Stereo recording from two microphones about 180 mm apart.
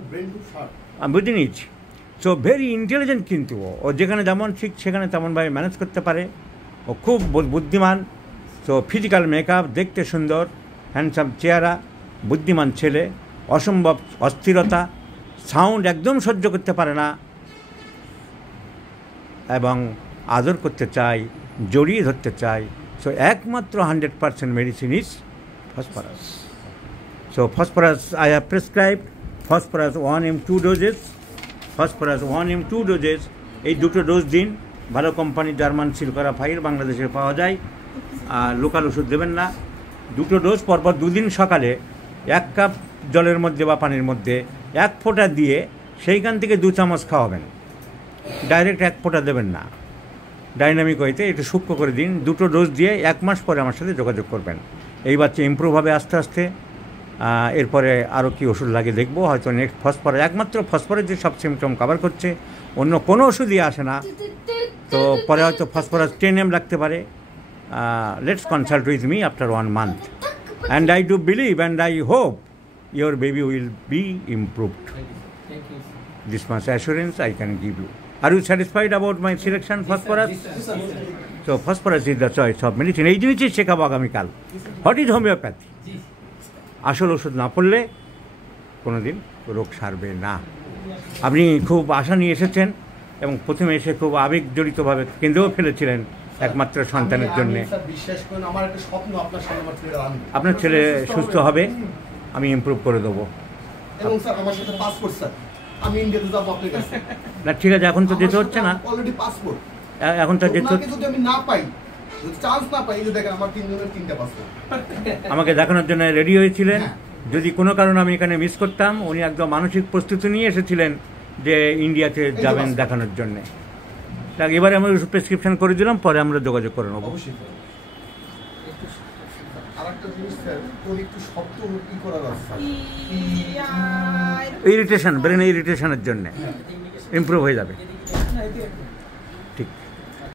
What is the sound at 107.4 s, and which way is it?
A man's voice, 5° right (ahead or behind).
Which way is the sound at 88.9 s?
5° right (ahead or behind).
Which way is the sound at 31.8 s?
5° left (ahead or behind).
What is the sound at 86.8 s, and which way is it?
Speech, 5° right (ahead or behind).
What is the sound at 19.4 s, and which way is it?
A man's voice, centre (ahead or behind).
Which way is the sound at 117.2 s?
10° right (ahead or behind).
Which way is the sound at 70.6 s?
Centre (ahead or behind).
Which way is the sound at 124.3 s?
10° right (ahead or behind).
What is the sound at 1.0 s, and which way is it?
A man's voice, 5° right (ahead or behind).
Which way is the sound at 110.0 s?
10° right (ahead or behind).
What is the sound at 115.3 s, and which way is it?
A man's voice, 10° right (ahead or behind).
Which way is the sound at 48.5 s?
Centre (ahead or behind).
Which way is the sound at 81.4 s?
5° right (ahead or behind).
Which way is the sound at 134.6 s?
5° left (ahead or behind).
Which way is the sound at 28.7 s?
10° left (ahead or behind).